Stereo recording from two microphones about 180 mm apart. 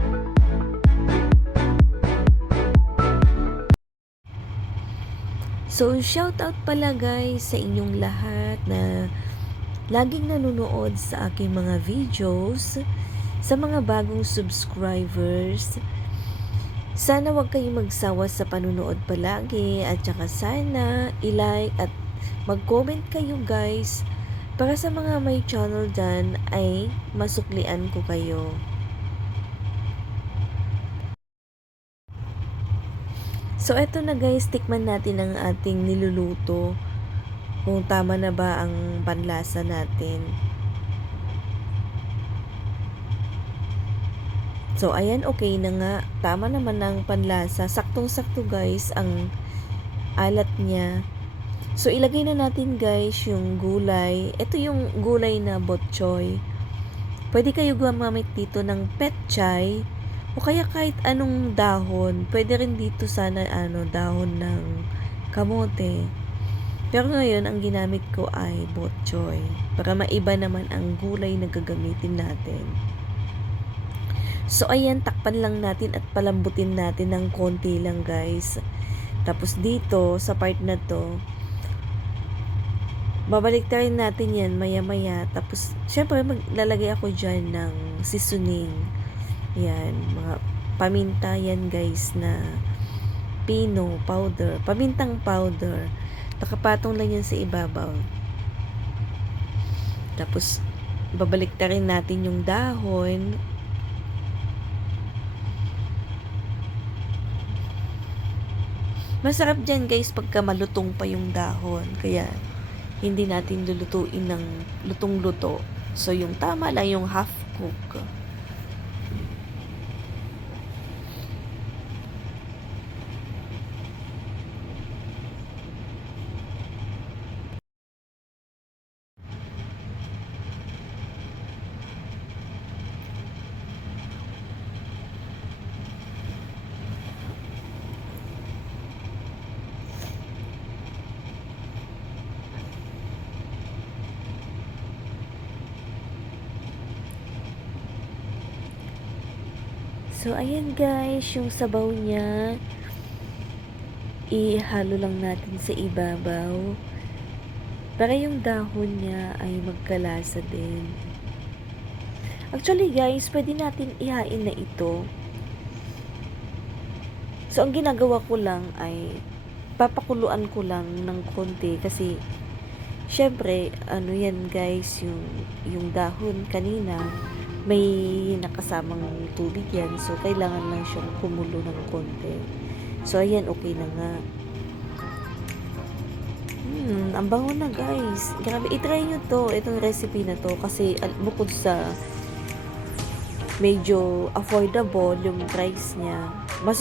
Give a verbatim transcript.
So, shoutout pala guys sa inyong lahat na laging nanonood sa aking mga videos, sa mga bagong subscribers. Sana wag kayong magsawa sa panunood palagi at saka sana i-like at mag-comment kayo guys para sa mga may channel dyan ay masuklian ko kayo. So, eto na guys, tikman natin ang ating niluluto. Kung tama na ba ang panlasa natin. So, ayan, okay na nga. Tama naman ang panlasa. Saktong-sakto guys ang alat niya. So, ilagay na natin guys yung gulay. Ito yung gulay na bok choy. Pwede kayo gumamit dito ng petchay. O kaya kahit anong dahon, pwede rin dito sana ano, dahon ng kamote. Pero ngayon, ang ginamit ko ay bok choy. Para maiba naman ang gulay na gagamitin natin. So, ayan, takpan lang natin at palambutin natin ng konti lang guys. Tapos dito, sa part na to, babalik tayo natin yan maya-maya. Tapos, syempre, maglalagay ako dyan ng seasoning. Yan, mga paminta yan guys na pino powder, pamintang powder. Nakapatong lang yan sa ibabaw. Tapos babalik ta rin natin yung dahon. Masarap dyan guys pagka malutong pa yung dahon. Kaya hindi natin lulutuin ng lutong-luto. So yung tama lang yung half cook. So, ayan guys, yung sabaw niya, ihalo lang natin sa ibabaw para yung dahon niya ay magkalasa din. Actually guys, pwede natin ihain na ito. So, ang ginagawa ko lang ay papakuluan ko lang ng konti kasi syempre, ano yan guys, yung, yung dahon kanina, may nakasamang tubig yan. So, kailangan lang siyang kumulo ng konti. So, ayan, okay na nga. Hmm, ang bango na guys. Grabe, itry nyo to, itong recipe na to. Kasi, bukod sa medyo affordable yung price niya, mas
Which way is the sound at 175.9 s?
10° right (ahead or behind).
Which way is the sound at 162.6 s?
10° right (ahead or behind).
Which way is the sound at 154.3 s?
5° right (ahead or behind).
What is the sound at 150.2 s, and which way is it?
A woman's voice, 10° right (ahead or behind).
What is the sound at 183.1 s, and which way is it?
Speech, 10° right (ahead or behind).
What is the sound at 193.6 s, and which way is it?
Speech, 10° right (ahead or behind).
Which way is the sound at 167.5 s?
10° right (ahead or behind).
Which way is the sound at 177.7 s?
10° right (ahead or behind).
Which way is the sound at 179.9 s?
10° right (ahead or behind).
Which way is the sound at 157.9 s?
5° right (ahead or behind).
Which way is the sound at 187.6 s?
10° right (ahead or behind).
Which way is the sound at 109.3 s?
10° right (ahead or behind).